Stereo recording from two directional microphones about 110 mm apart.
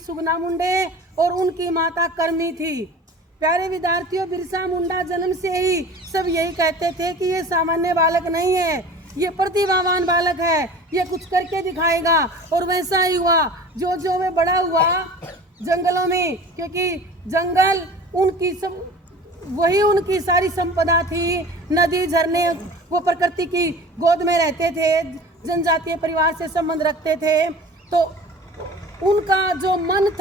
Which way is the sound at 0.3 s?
30° right (ahead or behind).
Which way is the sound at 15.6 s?
30° right (ahead or behind).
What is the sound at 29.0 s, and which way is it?
A woman's voice, 40° right (ahead or behind).